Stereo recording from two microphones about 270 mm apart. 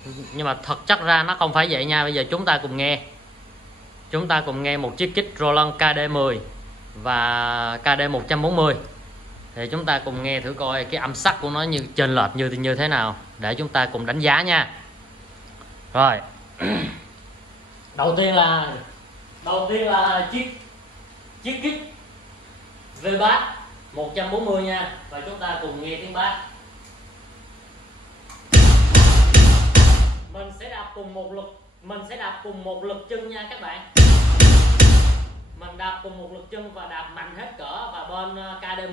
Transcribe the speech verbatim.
Nhưng mà thật chất ra nó không phải vậy nha. Bây giờ chúng ta cùng nghe. Chúng ta cùng nghe một chiếc kit Roland K D mười và K D một trăm bốn mươi. Thì chúng ta cùng nghe thử coi cái âm sắc của nó như chênh lệch như như thế nào để chúng ta cùng đánh giá nha. Rồi. Đầu tiên là đầu tiên là chiếc chiếc kit V-Bass một trăm bốn mươi nha, và chúng ta cùng nghe tiếng bass. Mình sẽ đạp cùng một lực, mình sẽ đạp cùng một lực chân nha các bạn. Mình đạp cùng một lực chân và đạp mạnh hết cỡ, và bên K D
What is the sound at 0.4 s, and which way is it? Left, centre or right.
A woman's voice, centre.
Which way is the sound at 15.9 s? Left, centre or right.
Centre.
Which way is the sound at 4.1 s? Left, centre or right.
Centre.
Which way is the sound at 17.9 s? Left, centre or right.
Centre.